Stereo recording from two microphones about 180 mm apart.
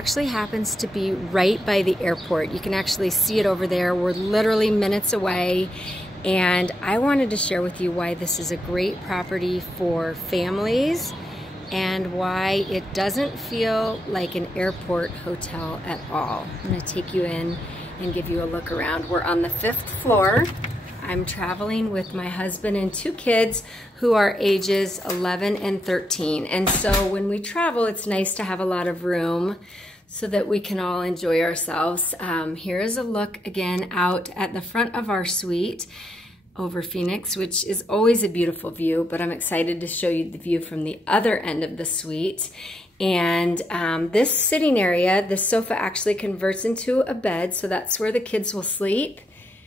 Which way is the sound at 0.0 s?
Centre (ahead or behind).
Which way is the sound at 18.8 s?
5° left (ahead or behind).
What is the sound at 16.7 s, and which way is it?
Speech, 5° left (ahead or behind).